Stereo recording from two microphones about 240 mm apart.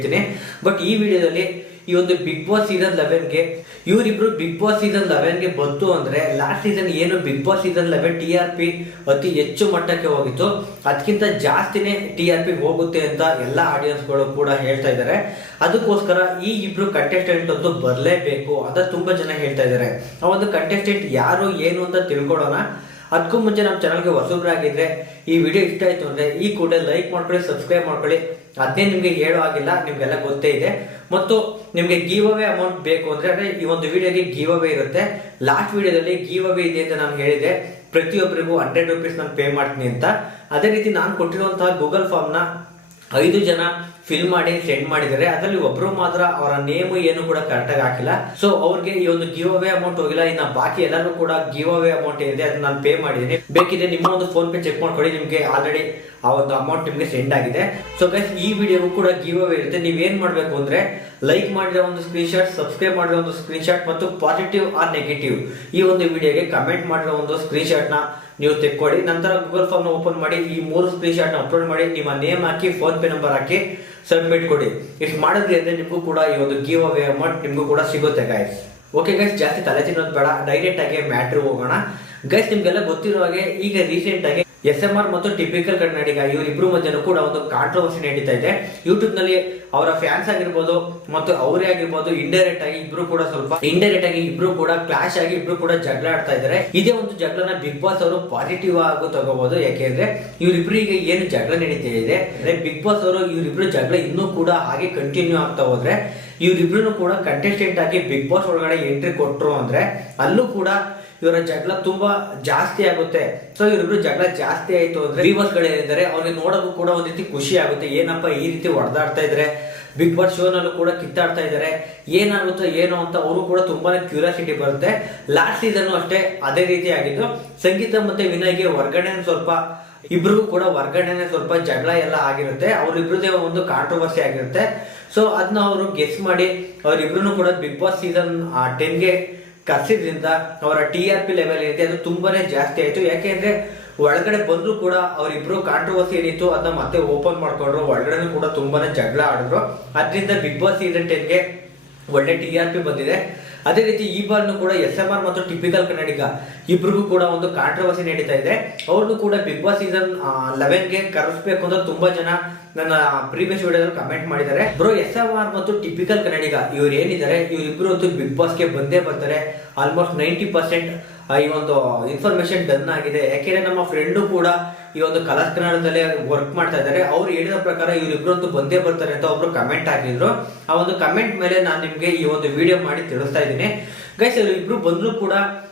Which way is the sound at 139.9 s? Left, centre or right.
Centre.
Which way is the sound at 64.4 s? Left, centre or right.
Centre.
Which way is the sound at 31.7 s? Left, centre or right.
Centre.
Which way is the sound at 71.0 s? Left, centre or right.
Centre.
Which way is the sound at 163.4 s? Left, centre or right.
Centre.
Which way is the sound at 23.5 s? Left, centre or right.
Centre.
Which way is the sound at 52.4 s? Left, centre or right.
Centre.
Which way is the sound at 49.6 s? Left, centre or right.
Centre.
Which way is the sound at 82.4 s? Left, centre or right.
Centre.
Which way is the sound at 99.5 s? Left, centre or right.
Centre.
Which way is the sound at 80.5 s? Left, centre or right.
Centre.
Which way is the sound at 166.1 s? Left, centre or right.
Centre.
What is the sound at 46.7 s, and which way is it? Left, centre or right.
Speech, centre.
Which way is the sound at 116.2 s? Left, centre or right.
Centre.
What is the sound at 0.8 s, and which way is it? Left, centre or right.
Speech, centre.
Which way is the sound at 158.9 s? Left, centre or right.
Right.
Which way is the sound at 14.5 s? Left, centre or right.
Centre.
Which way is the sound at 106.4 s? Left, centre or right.
Centre.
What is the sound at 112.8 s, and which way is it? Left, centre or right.
Speech, centre.